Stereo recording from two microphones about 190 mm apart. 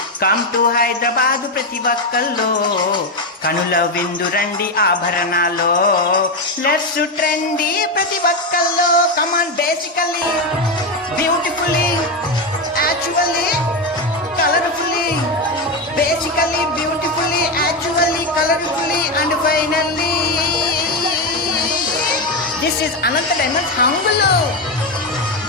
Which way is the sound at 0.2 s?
50° left (ahead or behind).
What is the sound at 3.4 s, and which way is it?
Music, 50° left (ahead or behind).